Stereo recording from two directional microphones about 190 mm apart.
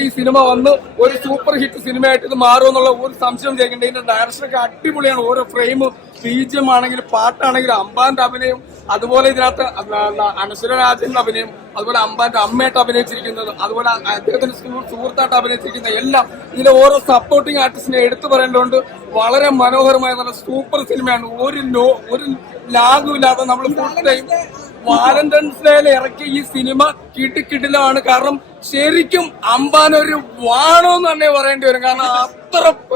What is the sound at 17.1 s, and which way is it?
Speech, 35° right (ahead or behind).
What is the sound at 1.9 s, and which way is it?
A man's voice, 10° right (ahead or behind).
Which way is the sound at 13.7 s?
10° right (ahead or behind).